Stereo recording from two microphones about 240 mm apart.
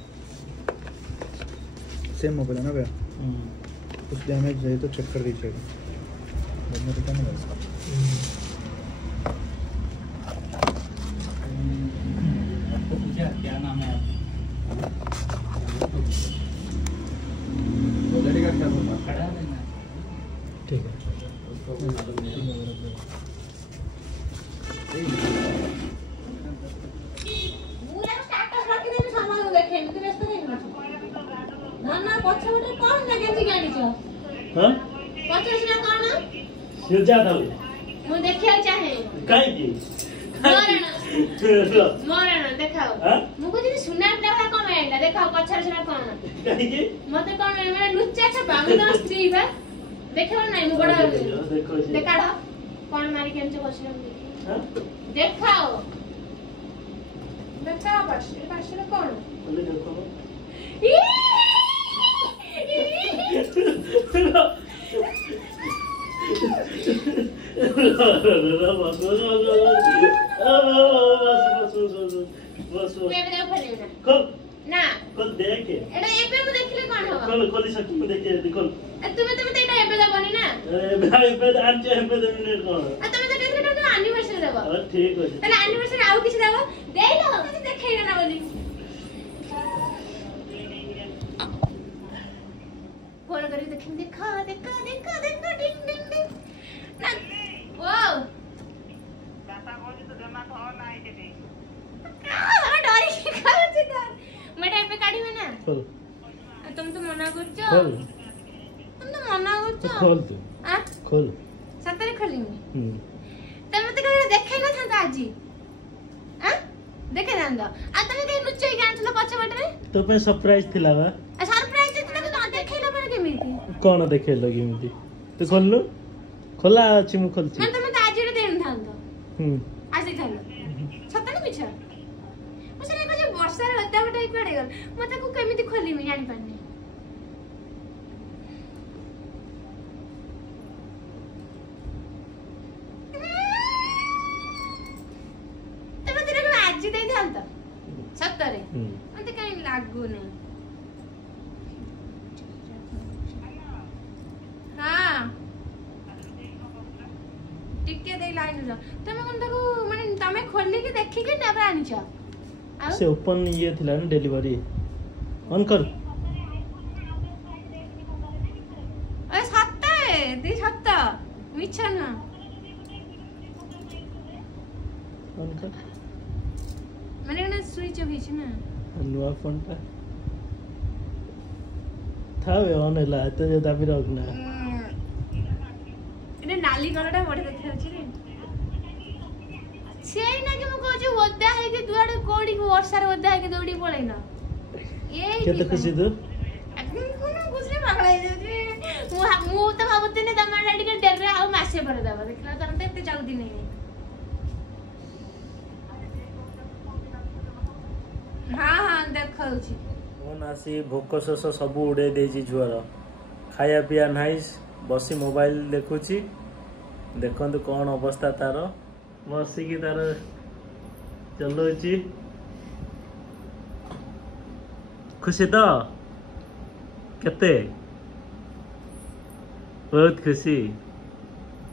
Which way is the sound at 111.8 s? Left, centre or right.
Centre.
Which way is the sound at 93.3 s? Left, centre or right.
Centre.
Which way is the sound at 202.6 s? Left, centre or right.
Centre.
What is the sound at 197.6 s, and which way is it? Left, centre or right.
A woman's voice, centre.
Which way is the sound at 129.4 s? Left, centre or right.
Centre.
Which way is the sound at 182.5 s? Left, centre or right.
Centre.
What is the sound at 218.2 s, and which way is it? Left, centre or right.
Speech, centre.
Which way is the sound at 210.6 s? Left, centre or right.
Centre.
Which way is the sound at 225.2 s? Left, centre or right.
Centre.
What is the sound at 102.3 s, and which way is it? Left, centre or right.
Speech, centre.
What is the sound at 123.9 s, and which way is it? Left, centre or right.
Speech, centre.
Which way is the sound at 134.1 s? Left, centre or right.
Left.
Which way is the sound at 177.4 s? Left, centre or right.
Centre.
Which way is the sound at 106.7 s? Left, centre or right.
Centre.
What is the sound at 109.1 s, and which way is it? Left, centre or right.
Speech, centre.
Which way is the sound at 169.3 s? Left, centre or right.
Centre.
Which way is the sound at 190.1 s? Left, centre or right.
Centre.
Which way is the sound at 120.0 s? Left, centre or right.
Left.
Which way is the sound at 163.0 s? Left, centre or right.
Centre.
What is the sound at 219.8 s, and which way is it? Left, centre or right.
A man's voice, centre.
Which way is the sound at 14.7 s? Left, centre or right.
Centre.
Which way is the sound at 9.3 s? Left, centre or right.
Centre.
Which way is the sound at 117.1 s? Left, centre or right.
Centre.